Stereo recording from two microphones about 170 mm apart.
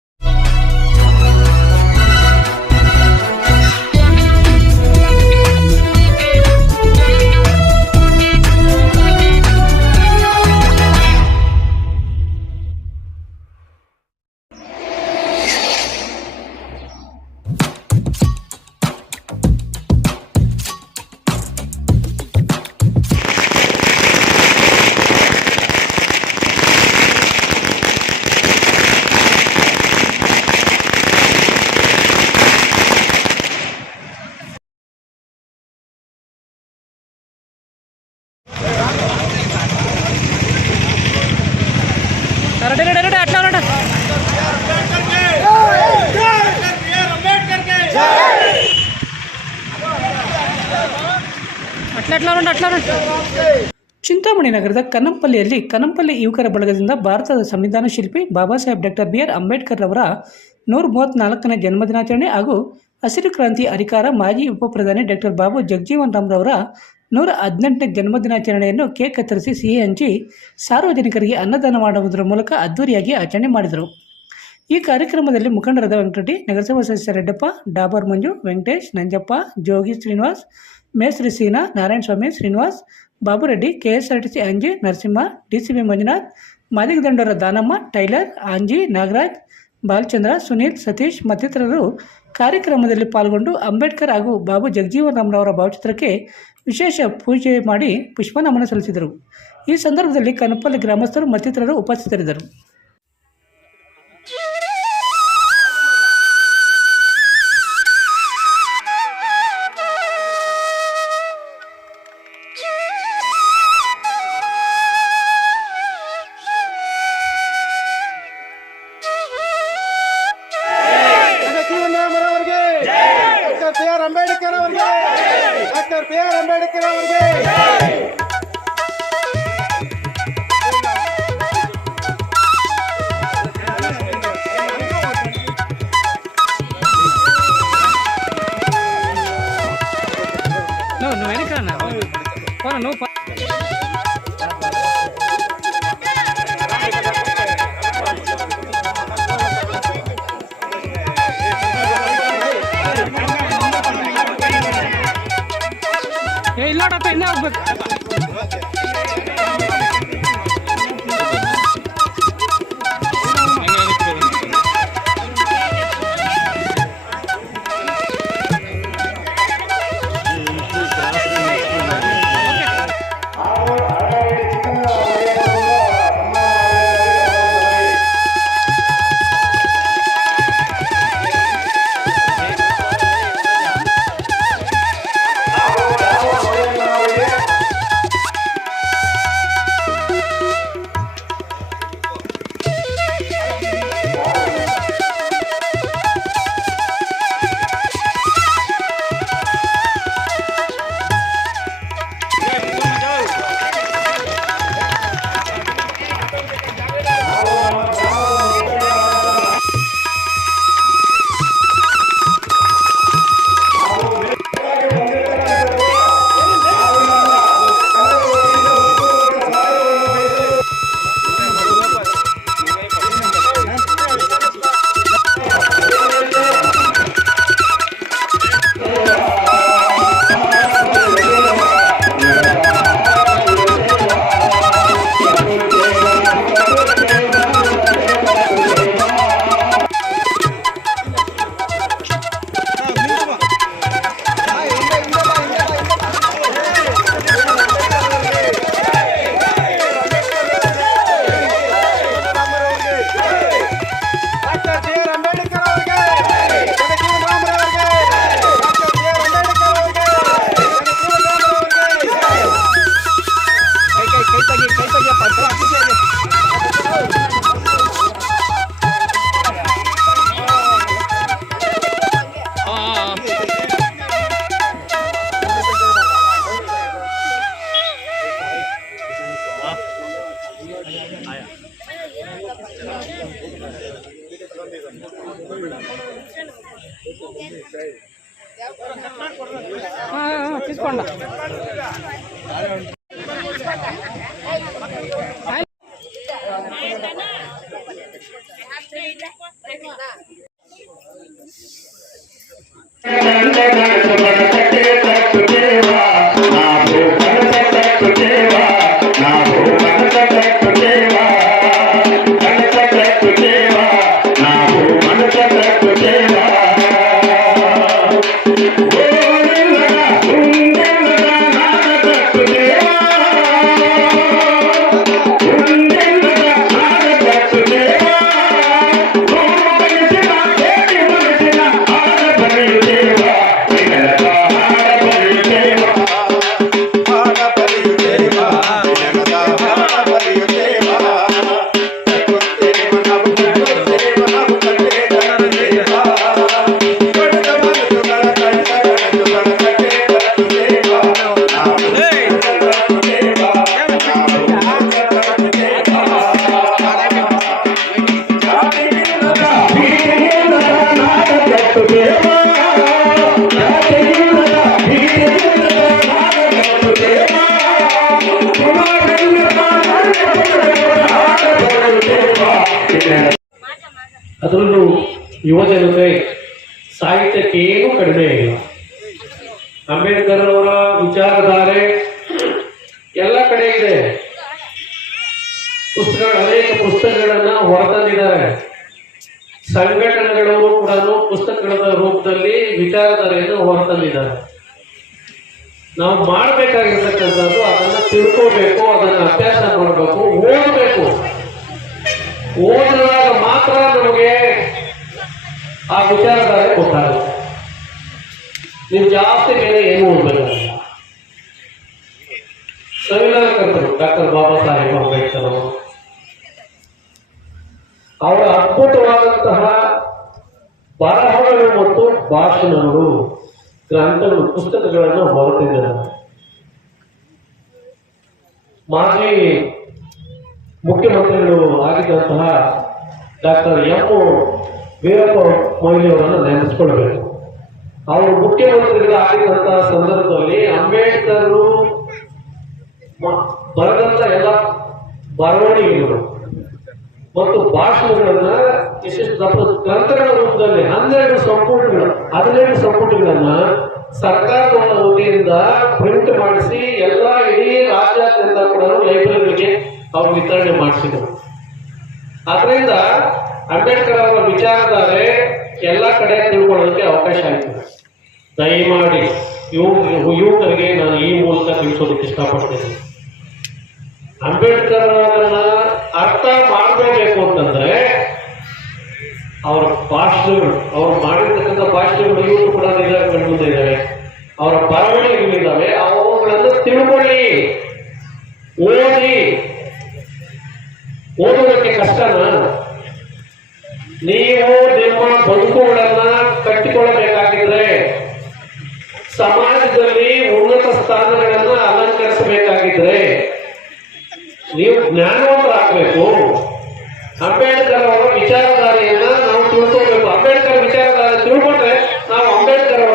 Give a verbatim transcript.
ಚಿಂತಾಮಣಿ ನಗರದ ಕನ್ನಂಪಲ್ಲಿಯಲ್ಲಿ ಕನ್ನಂಪಲ್ಲಿ ಯುವಕರ ಬಳಗದಿಂದ ಭಾರತದ ಸಂವಿಧಾನ ಶಿಲ್ಪಿ Baba Saheb doctor B R Ambedkar ಅವರ ನೂರ ಮೂವತ್ತ್ನಾಲ್ಕನೇ ಜನ್ಮದಿನಾಚರಣೆ ಹಾಗೂ ಹಸಿರು ಕ್ರಾಂತಿ ಅಧಿಕಾರ ಮಾಜಿ ಉಪ ಪ್ರಧಾನಿ ಡಾಕ್ಟರ್ ಬಾಬು ಜಗಜೀವನ್ ರಾಮ್ ರವರ ನೂರ ಹದಿನೆಂಟನೇ ಜನ್ಮದಿನಾಚರಣೆಯನ್ನು ಕೇಕ್ ಕತ್ತರಿಸಿ ಸಿಹಿ ಹಂಚಿ ಸಾರ್ವಜನಿಕರಿಗೆ ಅನ್ನದಾನ ಮಾಡುವುದರ ಮೂಲಕ ಅದ್ದೂರಿಯಾಗಿ ಆಚರಣೆ ಮಾಡಿದರು. ಈ ಕಾರ್ಯಕ್ರಮದಲ್ಲಿ ಮುಖಂಡರಾದ ವೆಂಕಟರೆಡ್ಡಿ, ನಗರಸಭಾ ಸದಸ್ಯ ರೆಡ್ಡಪ್ಪ, ಡಾಬರ್ ಮಂಜು, ವೆಂಕಟೇಶ್, ನಂಜಪ್ಪ, ಜೋಗಿ ಶ್ರೀನಿವಾಸ್, ಮೇಸ್ರಿ ಸೀನಾ, ನಾರಾಯಣ ಸ್ವಾಮಿ, ಶ್ರೀನಿವಾಸ್, ಬಾಬುರೆಡ್ಡಿ, ಕೆಎಸ್ಆರ್ಟಿಸಿ ಅಂಜಿ, ನರಸಿಂಹ, ಡಿಸಿಬಿ ಮಂಜುನಾಥ್, ಮಾದಿಗದಂಡರ ದಾನಮ್ಮ, ಟೈಲರ್, ಅಂಜಿ, ನಾಗರಾಜ್, ಬಾಲಚಂದ್ರ, ಸುನೀಲ್, ಸತೀಶ್ ಮತ್ತಿತರರು ಕಾರ್ಯಕ್ರಮದಲ್ಲಿ ಪಾಲ್ಗೊಂಡು ಅಂಬೇಡ್ಕರ್ ಹಾಗೂ ಬಾಬು ಜಗಜೀವನ್ ರಾಮ್ ರವರ ಭಾವಚಿತ್ರಕ್ಕೆ ವಿಶೇಷ ಪೂಜೆ ಮಾಡಿ ಪುಷ್ಪನಮನ ಸಲ್ಲಿಸಿದರು. ಈ ಸಂದರ್ಭದಲ್ಲಿ ಕನ್ನಂಪಲ್ಲಿ ಗ್ರಾಮಸ್ಥರು ಮತ್ತಿತರರು ಉಪಸ್ಥಿತರಿದ್ದರು. ಅಂಬೇಡ್ಕರ್ ಅವರಿಗೆ, ಡಾಕ್ಟರ್ ಬಿ ಆರ್ ಅಂಬೇಡ್ಕರ್ ಅವರಿಗೆ. No, no, any kind of. Oh, no. Hey, lot of enough, but. తీసుకోండి. ಅದರಲ್ಲೂ ಯುವಜನತೆ ಸಾಹಿತ್ಯಕ್ಕೆ ಏನೂ ಕಡಿಮೆ ಇಲ್ಲ. ಅಂಬೇಡ್ಕರ್ ಅವರ ವಿಚಾರಧಾರೆ ಎಲ್ಲ ಕಡೆ ಇದೆ. ಪುಸ್ತಕ ಅನೇಕ ಪುಸ್ತಕಗಳನ್ನ ಹೊರತಂದಿದ್ದಾರೆ. ಸಂಘಟನೆಗಳವರು ಕೂಡ ಪುಸ್ತಕಗಳ ರೂಪದಲ್ಲಿ ವಿಚಾರಧಾರೆಯನ್ನು ಹೊರತಂದಿದ್ದಾರೆ. ನಾವು ಮಾಡಬೇಕಾಗಿರ್ತಕ್ಕಂಥದ್ದು ಅದನ್ನ ತಿಳ್ಕೋಬೇಕು, ಅದನ್ನ ಅಭ್ಯಾಸ ಮಾಡಬೇಕು, ಓದಬೇಕು. ಓದಿದಾಗ ಮಾತ್ರ ನಮಗೆ ಆ ವಿಚಾರಧಾರೆ ಗೊತ್ತಾಗುತ್ತೆ. ನೀವು ಜಾಸ್ತಿ ಬೇರೆ ಏನು ಓದಬೇಕು. ಸಂವಿಧಾನ ಕರ್ತರು ಡಾಕ್ಟರ್ ಬಾಬಾ ಸಾಹೇಬ್ ಅಂಬೇಡ್ಕರ್ ಅವರು ಅವರ ಅದ್ಭುತವಾದಂತಹ ಬರಹಗಳು ಮತ್ತು ಭಾಷಣಗಳು, ಗ್ರಂಥಗಳು, ಪುಸ್ತಕಗಳನ್ನು ಹೊರತಿದ್ದಾರೆ. ಮಾಜಿ ಮುಖ್ಯಮಂತ್ರಿಗಳು ಆಗಿದ್ದಂತಹ ಡಾಕ್ಟರ್ ಎಂ ವೀರಪ್ಪ ಮೊಯ್ಲಿ ಅವರನ್ನು ನೆನೆಸ್ಕೊಳ್ಬೇಕು. ಅವರು ಮುಖ್ಯಮಂತ್ರಿಗಳು ಆಗಿದ್ದಂತಹ ಸಂದರ್ಭದಲ್ಲಿ ಅಂಬೇಡ್ಕರ್ ಬರೆದಂತ ಎಲ್ಲ ಬರವಣಿಗೆಗಳು ಮತ್ತು ಭಾಷಣಗಳನ್ನ ವಿಶೇಷ ಗ್ರಂಥಗಳ ರೂಪದಲ್ಲಿ ಹನ್ನೆರಡು ಸಂಪುಟಗಳು ಹದಿನೆಂಟು ಸಂಪುಟಗಳನ್ನ ಸರ್ಕಾರದ ವತಿಯಿಂದ ಪ್ರಿಂಟ್ ಮಾಡಿಸಿ ಎಲ್ಲ ಇಡೀ ರಾಜ್ಯಾದ್ಯಂತ ಕೂಡ ಲೈಬ್ರರಿಗೆ ಅವರು ವಿತರಣೆ ಮಾಡಿಸಿದರು. ಅದರಿಂದ ಅಂಬೇಡ್ಕರ್ ಅವರ ವಿಚಾರಧಾರೆ ಎಲ್ಲ ಕಡೆ ತಿಳ್ಕೊಳ್ಳೋದಕ್ಕೆ ಅವಕಾಶ ಆಯಿತು. ದಯಮಾಡಿ ಯುವ ಯುವಕರಿಗೆ ನಾನು ಈ ಮೂಲಕ ತಿಳಿಸೋದಕ್ಕೆ ಇಷ್ಟಪಡ್ತೇನೆ. ಅಂಬೇಡ್ಕರ್ ಅವರನ್ನ ಅರ್ಥ ಮಾಡಬೇಕು ಅಂತಂದ್ರೆ ಅವರ ಭಾಷಣಗಳು, ಅವ್ರು ಮಾಡಿರ್ತಕ್ಕಂಥ ಭಾಷಣಗಳು ಇವರು ಕೂಡ ಕಂಡುಬಂದ ಇದ್ದಾವೆ, ಅವರ ಬರವಣಿಗೆಗಳಿದ್ದಾವೆ, ಅವುಗಳನ್ನು ತಿಳ್ಕೊಳ್ಳಿ, ಓದಿ. ಓದೋದಕ್ಕೆ ಕಷ್ಟನಾ? ನೀವು ನಿಮ್ಮ ಬದುಕುಗಳನ್ನ ಕಟ್ಟಿಕೊಳ್ಳಬೇಕಾಗಿದ್ರೆ, ಸಮಾಜದಲ್ಲಿ ಉನ್ನತ ಸ್ಥಾನಗಳನ್ನ ಅಲಂಕರಿಸಬೇಕಾಗಿದ್ರೆ ನೀವು ಜ್ಞಾನವಂತರಾಗಬೇಕು. ಅಂಬೇಡ್ಕರ್ ಅವರ ವಿಚಾರಧಾರೆಯನ್ನ ನಾವು ತಿಳ್ಕೋಬೇಕು. ಅಂಬೇಡ್ಕರ್ ವಿಚಾರಧಾರೆ ತಿಳ್ಕೊಂಡ್ರೆ ನಾವು ಅಂಬೇಡ್ಕರ್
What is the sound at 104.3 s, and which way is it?
Flute, centre (ahead or behind).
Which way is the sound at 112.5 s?
Centre (ahead or behind).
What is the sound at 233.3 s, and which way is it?
Music, centre (ahead or behind).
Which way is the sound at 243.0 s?
Centre (ahead or behind).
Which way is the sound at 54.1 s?
45° left (ahead or behind).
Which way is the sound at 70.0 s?
40° left (ahead or behind).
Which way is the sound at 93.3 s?
40° left (ahead or behind).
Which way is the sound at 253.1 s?
Centre (ahead or behind).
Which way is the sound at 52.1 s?
5° left (ahead or behind).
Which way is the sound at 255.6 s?
Centre (ahead or behind).